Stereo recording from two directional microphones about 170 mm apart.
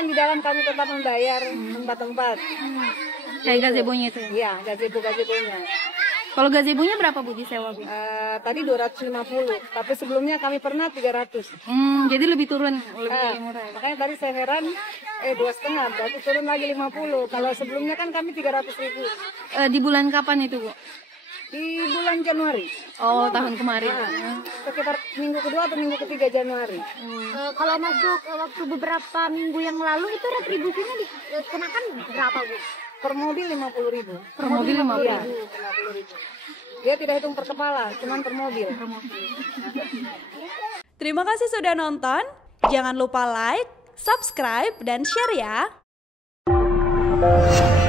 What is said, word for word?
Di dalam kami tetap membayar tempat-tempat. Hmm. Kayak gazebo-nya itu? Iya, gazebo-gazebonya. Kalau gazebo-nya berapa Bu disewa Bu? Uh, tadi dua ratus lima puluh, tapi sebelumnya kami pernah tiga ratus. Hmm, jadi lebih turun, lebih uh, murah. Makanya tadi saya heran, eh dua setengah, berarti turun lagi lima puluh. Kalau sebelumnya kan kami tiga ratus ribu. Uh, di bulan kapan itu Bu? Di bulan Januari. Oh, tahun kemarin. Nah, sekitar minggu kedua atau minggu ketiga Januari. Hmm. Uh, kalau masuk waktu beberapa minggu yang lalu itu retribusinya dikenakan berapa Bu? Per mobil lima puluh ribu. Per mobil lima puluh ribu. Dia tidak hitung per kepala, cuman per mobil. Per mobil. Terima kasih sudah nonton. Jangan lupa like, subscribe, dan share ya.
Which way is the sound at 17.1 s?
15° left (ahead or behind).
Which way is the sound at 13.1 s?
40° left (ahead or behind).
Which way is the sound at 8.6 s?
20° left (ahead or behind).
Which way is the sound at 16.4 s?
30° left (ahead or behind).